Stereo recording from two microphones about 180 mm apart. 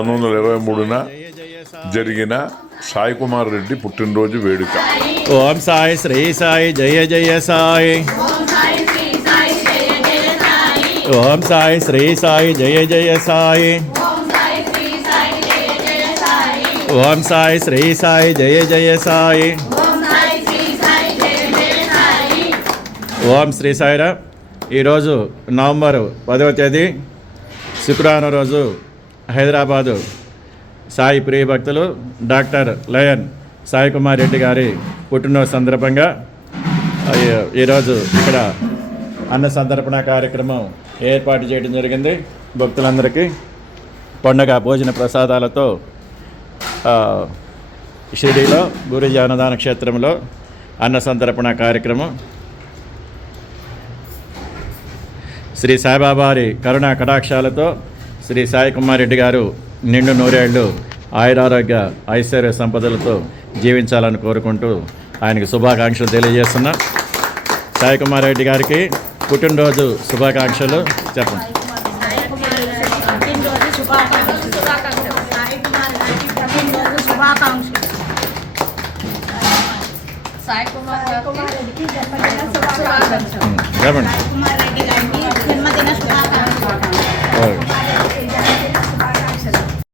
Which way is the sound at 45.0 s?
Centre (ahead or behind).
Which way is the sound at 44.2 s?
5° left (ahead or behind).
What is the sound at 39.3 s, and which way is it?
A man's voice, 20° right (ahead or behind).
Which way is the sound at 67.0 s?
10° left (ahead or behind).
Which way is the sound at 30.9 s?
5° right (ahead or behind).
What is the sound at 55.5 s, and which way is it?
Speech, 5° right (ahead or behind).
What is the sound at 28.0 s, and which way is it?
A man's voice, centre (ahead or behind).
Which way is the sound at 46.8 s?
10° left (ahead or behind).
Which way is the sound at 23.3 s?
Centre (ahead or behind).